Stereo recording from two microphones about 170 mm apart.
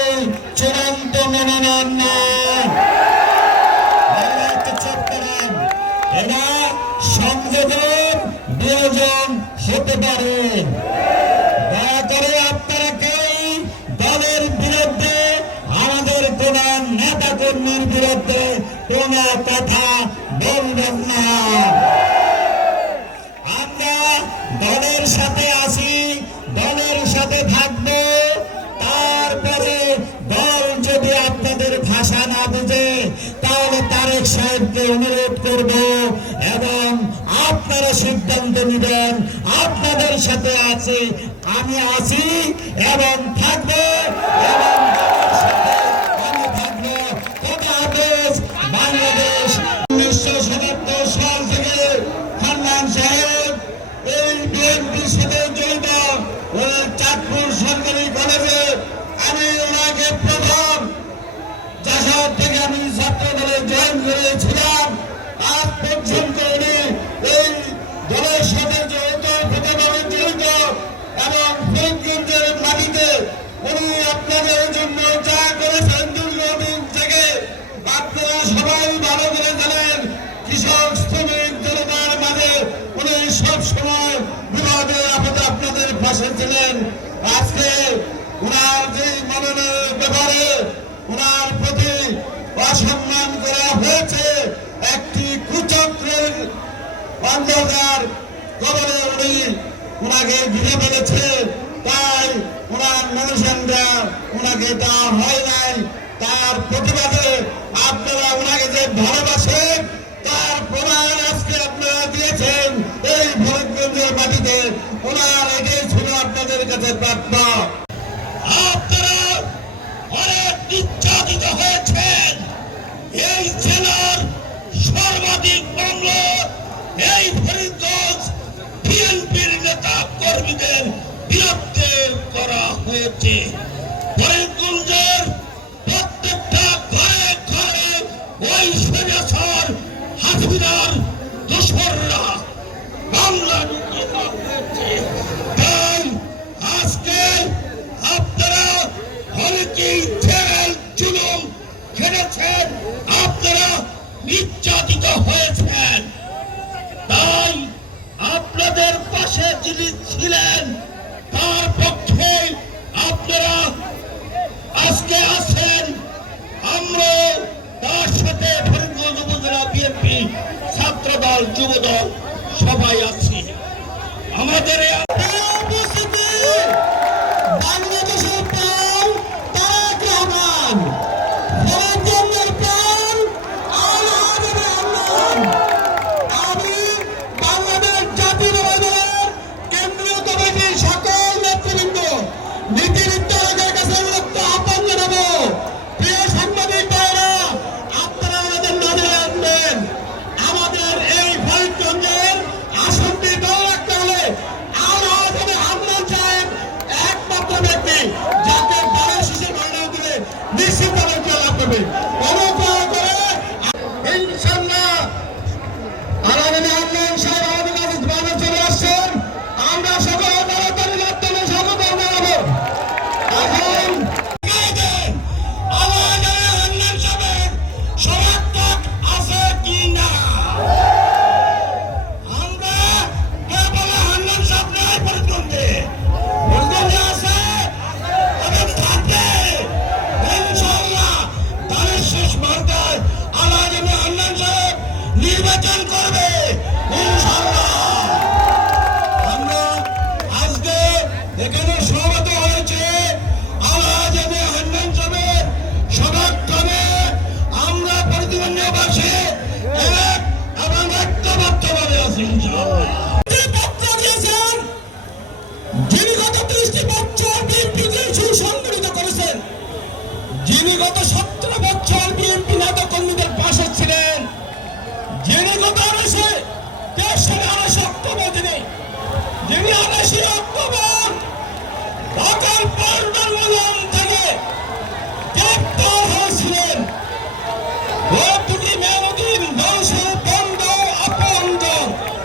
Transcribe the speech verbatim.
চূড়ান্ত মনোনয়ন নেই। এরা সংযোজন বিয়োজন হতে পারে। দয়া করে আপনারা কেউ দলের বিরুদ্ধে, আমাদের কোন নেতা কর্মীর বিরুদ্ধে কোন কথা বলবেন না। আমরা দলের সাথে আছি, দলের সাথে থাকবো। তারপরে দল যদি আপনাদের ভাষা না বুঝে, তাহলে তারেক সাহেবকে অনুরোধ করব এবং আপনারা সিদ্ধান্ত নেবেন। আপনাদের সাথে আছে, আমি আছি এবং থাকবো, এবং দলের সাথে আমি থাকবো। খোদা হাফেজ। বাংলাদেশ উনিশশো সাতাত্তর সাল থেকে হান্নান সাহেব এই বিএনপির সাথে জড়িত। চাঁদপুর সরকারি কলেজে আমি ওনাকে প্রথম যশোর থেকে আমি ছাত্র দলে জয়েন করেছিলাম। আজ পর্যন্ত উনি এই দলের সাথে জড়িত, প্রথমভাবে জড়িত, এবং ফরিদগঞ্জের মাটিতে উনি আপনাদের জন্য যা করেছেন দীর্ঘদিন থেকে আপনারা সবাই ভালো করে জানেন। কৃষক শ্রমিক জনতার মাঝে উনি সব সময় বিপদে আপদে আপনাদের পাশে ছিলেন। আজকে উনার যে মনোনয়নের ব্যাপারে উনার প্রতি অসম্মান করা হয়েছে, একটি কুচক্রের অন্ধকার কবলে উনি উনাকে ঘিরে ফেলেছে। তাই উনার নমিনেশনটা উনাকে দেওয়া হয় নাই। তার প্রতিবাদে আপনারা উনাকে যে ভালোবাসেন তার প্রমাণ আজকে আপনারা দিয়েছেন এই ফরিদগঞ্জের মাটিতে। উনার এটাই ছিল আপনাদের কাছে প্রাপ্য। আপনারা অনেক নির্যাতিত হয়েছেন। এই জেলার সর্বাধিক মামলা এই ফরিদগঞ্জ বিএনপির নেতা কর্মীদের বিরুদ্ধে করা হয়েছে। ফরিদগঞ্জের প্রত্যেকটা ঘরে ঘরে ওই স্বৈরাচার হাসিনার দোসররা মামলা করা হয়েছে। তাই আজকে আপনারা অনেকেই জেল জুলুম খেটেছেন, আপনারা নির্যাতিত হয়েছেন। তাই আপনাদের পাশে যিনি ছিলেন তার পক্ষে আপনারা আজকে আছেন। আমরা তার সাথে ফরিদগঞ্জ উপজেলা বিএনপি, ছাত্রদল, যুবদল সবাই আছি। আমাদের বাংলাদেশের প্রাণ তারেক রহমান, ফরিদগঞ্জের প্রাণ আলহাজ রহমান। আমি বাংলাদেশ জাতীয়তাবাদী দলের কেন্দ্রীয় কমিটির সকল নেতৃবৃন্দ, নীতি নির্ধারকের কাছে অনুরোধ আহ্বান জানাবো। প্রিয় সাংবাদিক ভাইরা, আপনারা আমাদের নজরে আনবেন। আমাদের এই ফরিদগঞ্জের আসনটি ধরে রাখতে হলে আলহাজ হান্নান সাহেব একমাত্র ব্যক্তি যাকে দলের শীর্ষে মনোনয়ন দিলে নিশ্চিতভাবে জয়লাভ করবে। অনুগ্রহ করে ইনশাআল্লাহ আলহাজ হান্নান সাহেব আমাদের কাছে বাংলা চলে আসছেন। আমরা সকল দলতারি মাধ্যমে স্বাগত জানাবো। এখন আলহাজ হান্নান সাহেবের সমর্থক আছে কি না? আমরা কে বলে হান্নান সাহেব নাই ফরিদগঞ্জে? ফরিদগঞ্জে আছে এবং থাকবে ইনশাআল্লাহ। দলের শেষ মার্কায় আলহাজ হান্নান সাহেব নির্বাচন করবে ইনশাআল্লাহ। আমরা আজকে এখানে সমবেত হয়েছে আলহাজ হান্নান সাহেবের সমর্থনে। আমরা ফরিদগঞ্জবাসী এক এবং ঐক্যবদ্ধভাবে আছি ইনশাআল্লাহ। যিনি গত ত্রিশটি বছর বিএনপিকে সুসংগঠিত করেছেন, যিনি গত সতেরো বছর বিএনপি নেতা কর্মীদের পাশে ছিলেন, যিনি গত আড়াইশে দেশ সালে আড়াইশে অক্টোবর দিনে, যিনি আড়াইশে অক্টোবর ঢাকার পাল্টার ময়দান থেকে গ্রেপ্তার হয়েছিলেন। ও দুটি মেয়াদী মানুষের বন্ধ আপন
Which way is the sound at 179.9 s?
20° right (ahead or behind).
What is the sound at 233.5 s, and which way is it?
Music, 50° right (ahead or behind).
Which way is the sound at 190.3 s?
45° right (ahead or behind).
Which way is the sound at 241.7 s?
45° right (ahead or behind).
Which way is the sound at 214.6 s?
60° right (ahead or behind).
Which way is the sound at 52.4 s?
20° right (ahead or behind).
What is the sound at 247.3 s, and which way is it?
Music, 45° right (ahead or behind).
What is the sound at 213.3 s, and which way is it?
Chatter, 40° right (ahead or behind).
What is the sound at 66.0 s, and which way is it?
Music, 20° right (ahead or behind).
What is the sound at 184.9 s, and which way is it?
Crowd, 15° right (ahead or behind).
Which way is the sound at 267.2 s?
45° right (ahead or behind).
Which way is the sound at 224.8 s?
45° right (ahead or behind).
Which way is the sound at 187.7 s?
15° right (ahead or behind).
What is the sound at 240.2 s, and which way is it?
Crowd, 45° right (ahead or behind).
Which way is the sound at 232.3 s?
50° right (ahead or behind).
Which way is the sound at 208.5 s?
45° right (ahead or behind).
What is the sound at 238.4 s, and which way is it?
Rub, 45° right (ahead or behind).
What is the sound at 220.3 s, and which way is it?
Vehicle, 55° right (ahead or behind).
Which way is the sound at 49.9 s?
20° right (ahead or behind).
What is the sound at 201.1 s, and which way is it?
Music, 45° right (ahead or behind).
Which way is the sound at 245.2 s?
45° right (ahead or behind).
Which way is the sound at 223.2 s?
55° right (ahead or behind).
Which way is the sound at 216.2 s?
55° right (ahead or behind).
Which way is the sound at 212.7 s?
20° right (ahead or behind).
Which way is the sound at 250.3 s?
50° right (ahead or behind).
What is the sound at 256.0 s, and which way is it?
Music, 50° right (ahead or behind).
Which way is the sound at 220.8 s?
55° right (ahead or behind).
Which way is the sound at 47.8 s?
20° right (ahead or behind).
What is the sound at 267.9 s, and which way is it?
Music, 45° right (ahead or behind).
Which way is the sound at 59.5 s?
20° right (ahead or behind).